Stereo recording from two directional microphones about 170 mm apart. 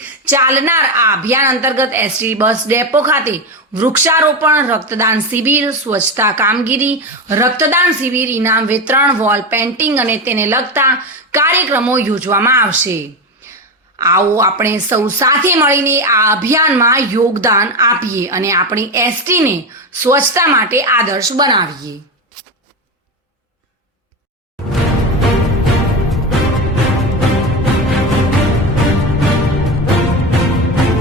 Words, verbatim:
ચાલનાર આ અભિયાન અંતર્ગત એસટી બસ ડેપો ખાતે વૃક્ષારોપણ, રક્તદાન શિબિર, સ્વચ્છતા કામગીરી, રક્તદાન શિબિર, ઇનામ વિતરણ, વોલ પેઇન્ટિંગ અને તેને લગતા કાર્યક્રમો યોજવામાં આવશે. આવો આપણે સૌ સાથે મળીને આ અભિયાનમાં યોગદાન આપીએ અને આપણી એસટીને સ્વચ્છતા માટે આદર્શ બનાવીએ.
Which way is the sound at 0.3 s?
15° right (ahead or behind).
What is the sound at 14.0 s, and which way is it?
Speech, 15° right (ahead or behind).